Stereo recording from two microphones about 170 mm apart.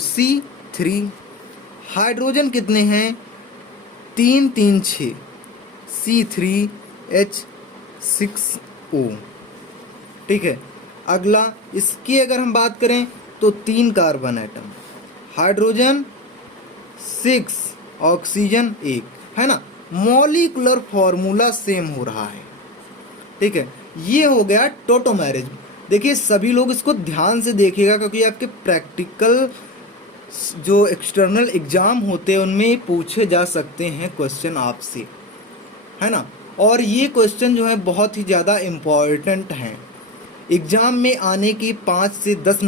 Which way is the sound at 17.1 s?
45° left (ahead or behind).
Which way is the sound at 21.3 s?
55° left (ahead or behind).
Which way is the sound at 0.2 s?
65° left (ahead or behind).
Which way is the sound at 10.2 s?
50° left (ahead or behind).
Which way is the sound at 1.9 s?
50° left (ahead or behind).